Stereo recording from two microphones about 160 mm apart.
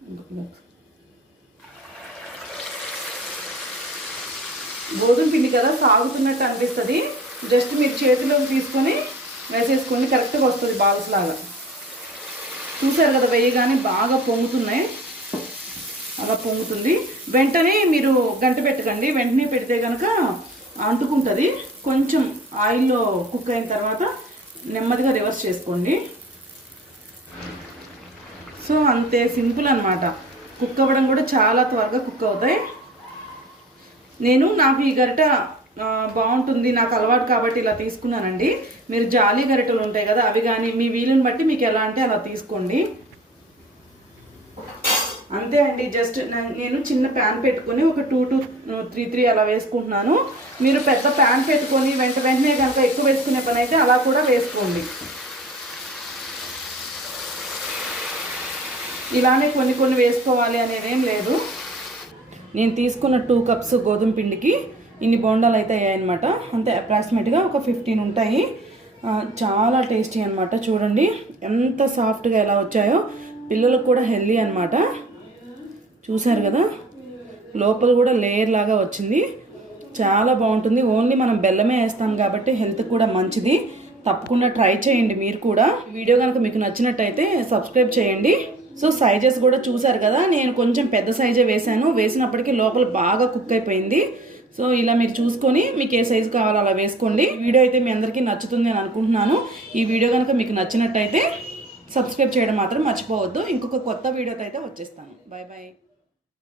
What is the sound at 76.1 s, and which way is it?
A woman's voice, 50° right (ahead or behind).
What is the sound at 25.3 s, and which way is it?
Speech, 55° right (ahead or behind).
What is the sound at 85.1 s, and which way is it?
A woman's voice, 50° right (ahead or behind).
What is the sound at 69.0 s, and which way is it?
A woman's voice, 45° right (ahead or behind).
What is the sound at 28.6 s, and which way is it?
A woman's voice, 70° right (ahead or behind).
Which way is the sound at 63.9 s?
50° right (ahead or behind).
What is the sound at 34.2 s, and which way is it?
Speech, 65° right (ahead or behind).